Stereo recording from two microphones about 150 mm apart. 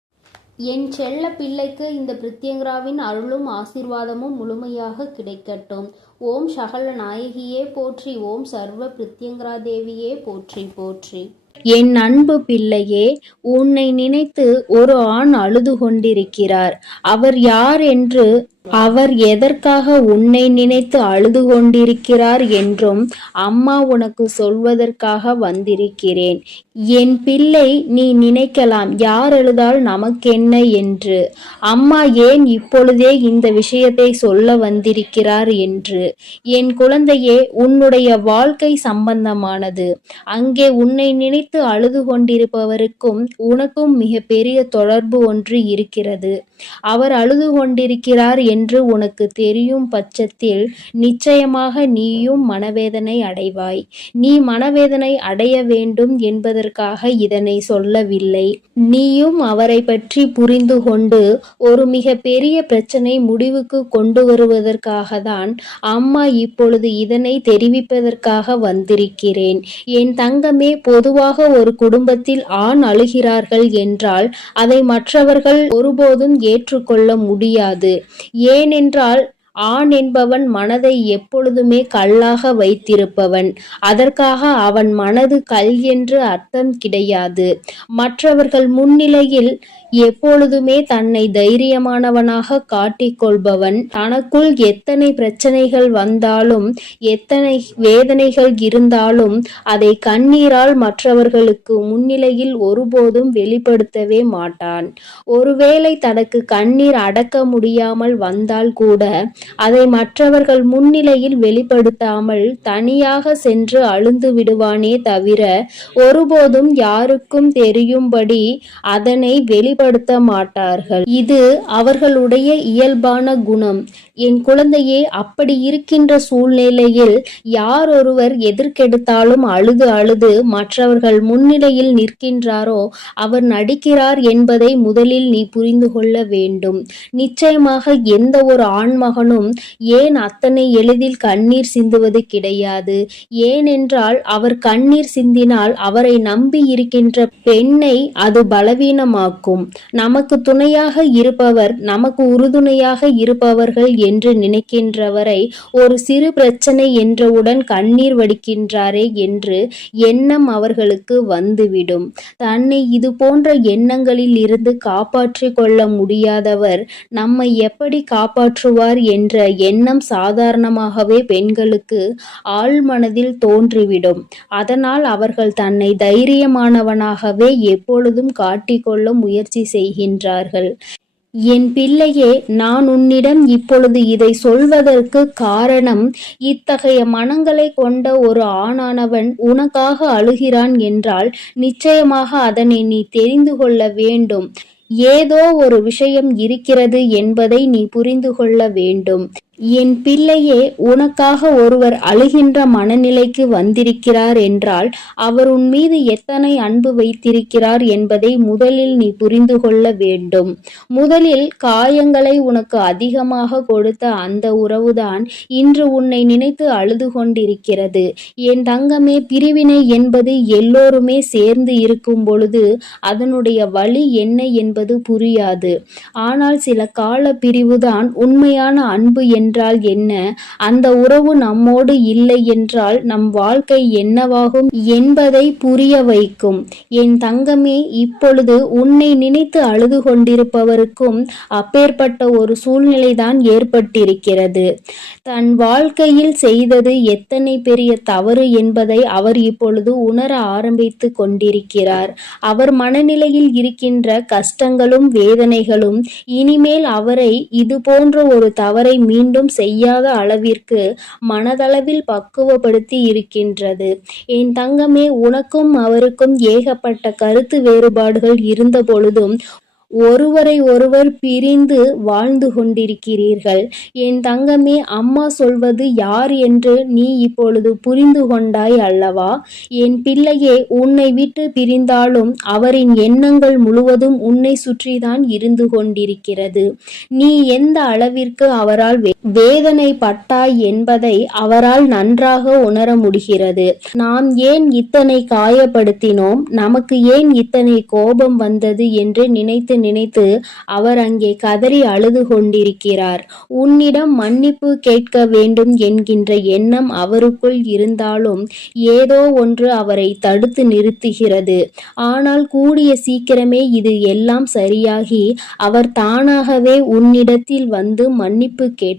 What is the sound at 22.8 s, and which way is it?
A woman's voice, 30° left (ahead or behind).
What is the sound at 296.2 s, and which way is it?
Speech, 25° left (ahead or behind).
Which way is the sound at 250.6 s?
35° left (ahead or behind).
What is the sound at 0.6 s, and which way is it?
A woman's voice, 30° left (ahead or behind).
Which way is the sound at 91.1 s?
35° left (ahead or behind).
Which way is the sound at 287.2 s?
25° left (ahead or behind).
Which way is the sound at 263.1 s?
15° right (ahead or behind).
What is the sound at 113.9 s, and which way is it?
A woman's voice, 35° left (ahead or behind).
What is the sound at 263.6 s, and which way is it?
A woman's voice, 35° left (ahead or behind).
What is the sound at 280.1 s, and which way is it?
A woman's voice, 30° left (ahead or behind).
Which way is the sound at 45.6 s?
35° left (ahead or behind).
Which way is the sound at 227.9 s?
30° left (ahead or behind).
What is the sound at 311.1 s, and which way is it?
Speech, 30° left (ahead or behind).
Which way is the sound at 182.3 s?
35° left (ahead or behind).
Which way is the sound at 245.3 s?
25° left (ahead or behind).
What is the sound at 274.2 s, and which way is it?
A woman's voice, 30° left (ahead or behind).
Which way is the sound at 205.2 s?
25° left (ahead or behind).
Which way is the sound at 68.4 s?
35° left (ahead or behind).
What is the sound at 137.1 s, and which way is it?
A woman's voice, 35° left (ahead or behind).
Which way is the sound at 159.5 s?
35° left (ahead or behind).